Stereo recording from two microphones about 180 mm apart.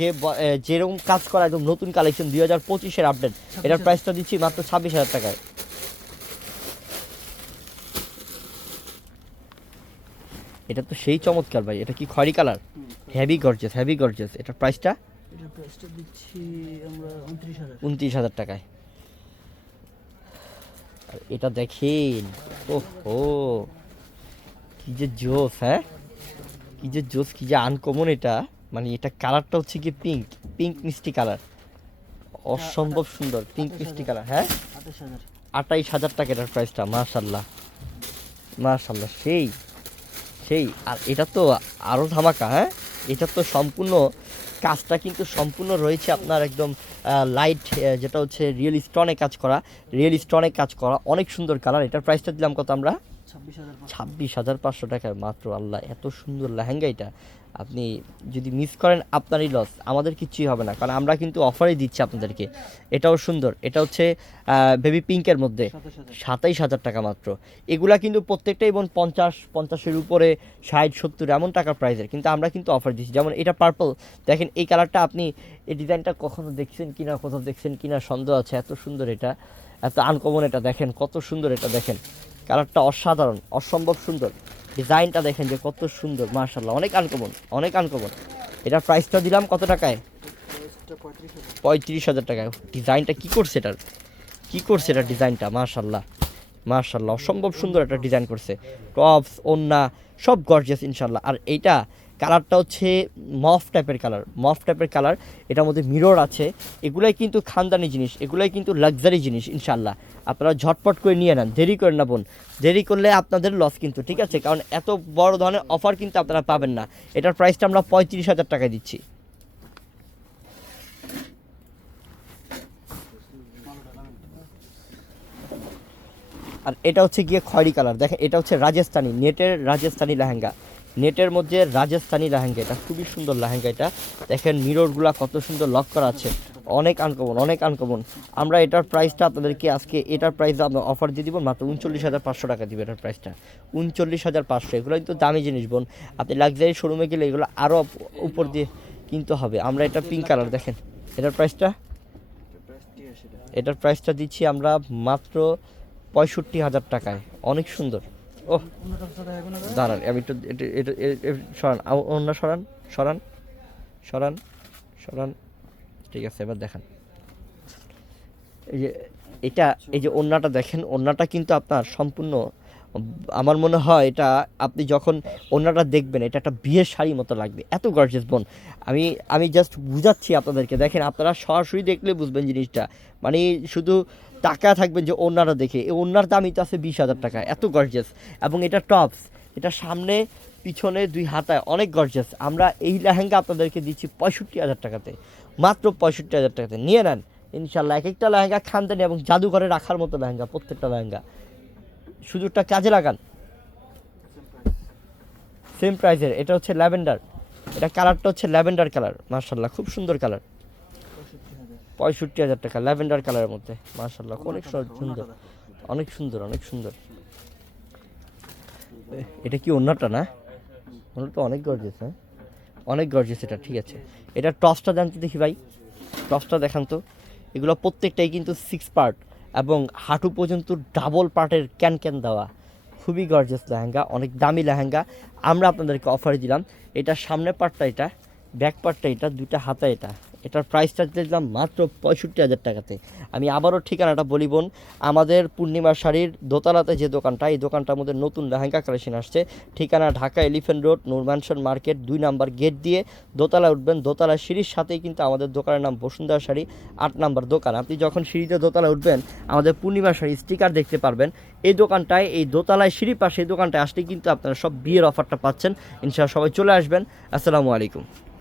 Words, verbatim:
যে যেরকম কাজ করা একদম নতুন কালেকশন দুই হাজার পঁচিশের আপডেট, এটার প্রাইসটা দিচ্ছি মাত্র ছাব্বিশ হাজার টাকায়। এটা তো সেই চমৎকার ভাই, এটা কি খয়েরি colour, heavy gorgeous heavy gorgeous. এটার প্রাইসটা এটার প্রাইসটা দিচ্ছি আমরা উনত্রিশ হাজার উনত্রিশ হাজার টাকায়। আর এটা দেখেন, ওহো কি যে জোস, হ্যাঁ কি যে জোস, কি যে আনকমন এটা। মানে এটা কালারটা হচ্ছে কি পিঙ্ক, পিঙ্ক মিষ্টি কালার, অসম্ভব সুন্দর পিঙ্ক মিষ্টি কালার। হ্যাঁ আঠাইশ হাজার টাকা এটার প্রাইসটা। মাশাল্লাহ মাশাল্লাহ, সেই সেই। আর এটা তো আরও ধামাকা, হ্যাঁ এটা তো সম্পূর্ণ কাজটা কিন্তু সম্পূর্ণ রয়েছে আপনার একদম লাইট, যেটা হচ্ছে রিয়েল স্টোনে কাজ করা, রিয়েল স্টোনে কাজ করা, অনেক সুন্দর কালার। এটার প্রাইসটা দিলাম কত আমরা? ছাব্বিশ হাজার পাঁচশো টাকায় মাত্র। আল্লাহ এত সুন্দর লেহেঙ্গা, এটা আপনি যদি মিস করেন আপনারই লস, আমাদের কিছুই হবে না, কারণ আমরা কিন্তু অফারে দিচ্ছি আপনাদেরকে। এটাও সুন্দর, এটা হচ্ছে বেবি পিঙ্কের মধ্যে সাতাইশ হাজার টাকা মাত্র। এগুলা কিন্তু প্রত্যেকটাই এবং পঞ্চাশ পঞ্চাশের উপরে ষাট সত্তর এমন টাকার প্রাইসের, কিন্তু আমরা কিন্তু অফার দিচ্ছি। যেমন এটা পার্পল, দেখেন এই কালারটা, আপনি এই ডিজাইনটা কখনো দেখছেন কিনা কোথাও দেখছেন কিনা সন্দেহ আছে, এত সুন্দর এটা, এত আনকমন এটা, দেখেন কত সুন্দর এটা, দেখেন কালারটা অসাধারণ, অসম্ভব সুন্দর। ডিজাইনটা দেখেন যে কত সুন্দর, মাশাআল্লাহ অনেক আনকমন অনেক আনকমন। এটার প্রাইসটা দিলাম কত টাকায়? পঁয়ত্রিশ হাজার টাকায়। ডিজাইনটা কি করছে, এটার কি করছে এটা ডিজাইনটা, মাশাআল্লাহ মাশাআল্লাহ অসম্ভব সুন্দর একটা ডিজাইন করছে। টপস ওন্না সব গর্জিয়াস ইনশাআল্লাহ। আর এইটা কালারটা হচ্ছে মফ টাইপের কালার, মফ টাইপের কালার, এটার মধ্যে মিরর আছে। এগুলাই কিন্তু খানদানি জিনিস, এগুলাই কিন্তু লাক্সারি জিনিস ইনশাআল্লাহ। আপনারা ঝটপট করে নিয়ে নেন, দেরি করে না বোন, দেরি করলে আপনাদের লস কিন্তু, ঠিক আছে? কারণ এত বড় ধরনের অফার কিন্তু আপনারা পাবেন না। এটার প্রাইসটা আমরা পঁয়ত্রিশ হাজার টাকায় দিচ্ছি। আর এটা হচ্ছে গিয়ে খয়েরি কালার, দেখেন এটা হচ্ছে রাজস্থানি, নেটের রাজস্থানি লেহেঙ্গা, নেটের মধ্যে রাজস্থানি লেহেঙ্গা। এটা খুবই সুন্দর লেহেঙ্গা, এটা দেখেন মিররগুলা কত সুন্দর লক করা আছে, অনেক আনকমন অনেক আনকমন। আমরা এটার প্রাইসটা আপনাদেরকে আজকে এটার প্রাইস আমরা অফার দিয়ে দিব মাত্র উনচল্লিশ হাজার পাঁচশো টাকা দিব। এটার প্রাইসটা উনচল্লিশ হাজার পাঁচশো। এগুলো কিন্তু দামি জিনিস বোন, আপনি লাক্সারি শোরুমে গেলে এগুলো আরও উপর দিয়ে কিনতে হবে। আমরা এটা পিঙ্ক কালার, দেখেন এটার প্রাইসটা, এটার প্রাইসটা দিচ্ছি আমরা মাত্র পঁয়ষট্টি হাজার টাকায়, অনেক সুন্দর। ও দাঁড়ান আমি একটু এটা সরান, অন্য সরান সরান সরান সরান ঠিক আছে, এবার দেখান। এই যে এটা, এই যে ওড়নাটা দেখেন, ওড়নাটা কিন্তু আপনার সম্পূর্ণ, আমার মনে হয় এটা আপনি যখন ওড়নাটা দেখবেন এটা একটা বিয়ের শাড়ির মতো লাগবে, এত গর্জিয়াস বোন। আমি আমি জাস্ট বুঝাচ্ছি আপনাদেরকে, দেখেন আপনারা সরাসরি দেখলে বুঝবেন জিনিসটা। মানে শুধু টাকা থাকবেন যে ওড়নাটা দেখে, এই ওড়নার দামই তো আছে বিশ হাজার টাকা, এত গর্জিয়াস। এবং এটা টপস, এটা সামনে পিছনে দুই হাতায় অনেক গর্জিয়াস। আমরা এই লেহেঙ্গা আপনাদেরকে দিচ্ছি পঁয়ষট্টি হাজার টাকাতে, মাত্র পঁয়ষট্টি হাজার টাকাতে নিয়ে নেন ইনশাল্লাহ। এক একটা লেহেঙ্গা খানদানি এবং জাদুঘরে রাখার মতো লেহেঙ্গা, প্রত্যেকটা লেহেঙ্গা। সুযোগটা কাজে লাগান। সেম প্রাইসের, এটা হচ্ছে ল্যাভেন্ডার, এটা কালারটা হচ্ছে ল্যাভেন্ডার কালার, মাশাআল্লাহ খুব সুন্দর কালার, পঁয়ষট্টি হাজার টাকা ল্যাভেন্ডার কালারের মধ্যে, মাশাআল্লাহ অনেক সুন্দর অনেক সুন্দর অনেক সুন্দর। এটা কি ওড়নাটা না? ওড়নাটা অনেক গর্জিয়াস, হ্যাঁ অনেক গর্জিয়াস এটা, ঠিক আছে। এটা টপসটা দেন তো দেখি ভাই, টপসটা দেখান তো। এগুলো প্রত্যেকটাই কিন্তু সিক্স পার্ট এবং হাঁটু পর্যন্ত ডাবল পার্টের ক্যান ক্যান দেওয়া, খুবই গর্জিয়াস লেহেঙ্গা, অনেক দামি লেহেঙ্গা। আমরা আপনাদেরকে অফার দিলাম। এটা সামনের পার্টটা, এটা ব্যাক পার্টটা, এটা দুইটা হাতা, এটা এটার প্রাইসটা দিলাম মাত্র পঁয়ষট্টি হাজার টাকাতে। আমি আবারও ঠিকানাটা বলি বোন, আমাদের পূর্ণিমা শাড়ির দোতলাতে যে দোকানটা, এই দোকানটার মধ্যে নতুন লেহেঙ্গা কালেকশন আসছে। ঠিকানা ঢাকা এলিফ্যান্ট রোড, নূর ম্যানশন মার্কেট, দুই নাম্বার গেট দিয়ে দোতলায় উঠবেন। দোতলা সিঁড়ির সাথেই কিন্তু আমাদের দোকানের নাম বসুন্ধরা শাড়ি, আট নাম্বার দোকান। আপনি যখন সিঁড়িতে দোতলায় উঠবেন আমাদের পূর্ণিমা শাড়ি স্টিকার দেখতে পারবেন। এই দোকানটায়, এই দোতলায় সিঁড়ি পাশে এই দোকানটায় আসলে কিন্তু আপনারা সব বিয়ের অফারটা পাচ্ছেন ইনশাআল্লাহ। সবাই চলে আসবেন। আসসালামু আলাইকুম।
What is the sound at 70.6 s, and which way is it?
Speech, 10° left (ahead or behind).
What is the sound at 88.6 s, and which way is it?
Speech, 15° left (ahead or behind).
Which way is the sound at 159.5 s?
Centre (ahead or behind).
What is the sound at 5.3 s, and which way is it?
Crumpling, 65° right (ahead or behind).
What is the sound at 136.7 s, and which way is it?
Speech, 15° left (ahead or behind).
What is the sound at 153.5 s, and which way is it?
Speech, centre (ahead or behind).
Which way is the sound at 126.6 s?
10° left (ahead or behind).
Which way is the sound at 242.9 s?
10° right (ahead or behind).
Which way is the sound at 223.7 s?
5° right (ahead or behind).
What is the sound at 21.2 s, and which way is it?
Speech, 10° right (ahead or behind).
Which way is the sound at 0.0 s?
5° left (ahead or behind).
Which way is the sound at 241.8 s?
45° right (ahead or behind).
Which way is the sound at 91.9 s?
Centre (ahead or behind).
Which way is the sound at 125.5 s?
45° right (ahead or behind).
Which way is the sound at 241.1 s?
10° right (ahead or behind).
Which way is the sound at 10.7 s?
10° left (ahead or behind).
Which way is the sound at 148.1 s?
5° right (ahead or behind).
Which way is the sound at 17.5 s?
Centre (ahead or behind).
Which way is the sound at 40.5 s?
10° left (ahead or behind).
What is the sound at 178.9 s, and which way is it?
Speech, 10° left (ahead or behind).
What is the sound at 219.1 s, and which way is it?
Speech, 10° left (ahead or behind).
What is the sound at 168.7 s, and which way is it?
Speech, centre (ahead or behind).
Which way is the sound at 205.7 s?
5° left (ahead or behind).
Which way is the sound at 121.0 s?
55° right (ahead or behind).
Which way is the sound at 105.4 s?
15° left (ahead or behind).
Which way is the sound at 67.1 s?
Centre (ahead or behind).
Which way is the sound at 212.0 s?
10° left (ahead or behind).